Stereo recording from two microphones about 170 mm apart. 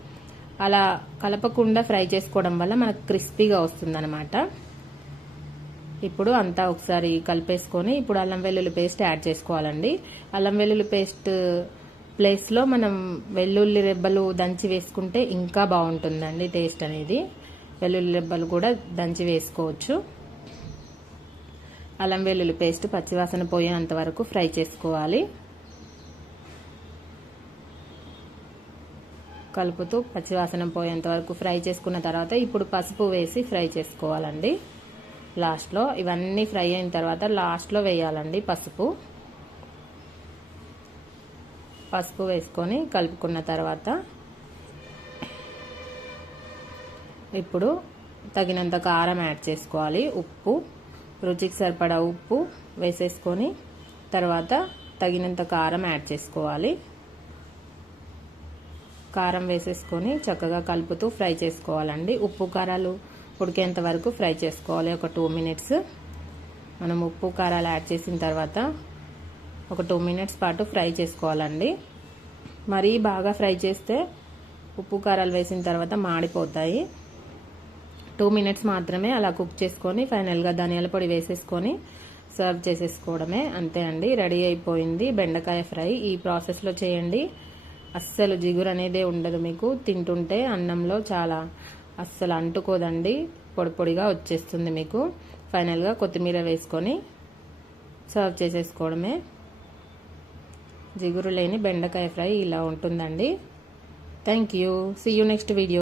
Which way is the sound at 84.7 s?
10° right (ahead or behind).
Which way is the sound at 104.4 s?
15° right (ahead or behind).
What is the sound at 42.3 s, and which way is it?
A woman's voice, 10° right (ahead or behind).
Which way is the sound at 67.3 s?
15° right (ahead or behind).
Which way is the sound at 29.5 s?
10° right (ahead or behind).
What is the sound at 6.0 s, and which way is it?
A woman's voice, 10° right (ahead or behind).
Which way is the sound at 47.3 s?
10° right (ahead or behind).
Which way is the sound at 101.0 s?
10° right (ahead or behind).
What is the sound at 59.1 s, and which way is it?
A woman's voice, 15° right (ahead or behind).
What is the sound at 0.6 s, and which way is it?
A woman's voice, 10° right (ahead or behind).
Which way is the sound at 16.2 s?
10° right (ahead or behind).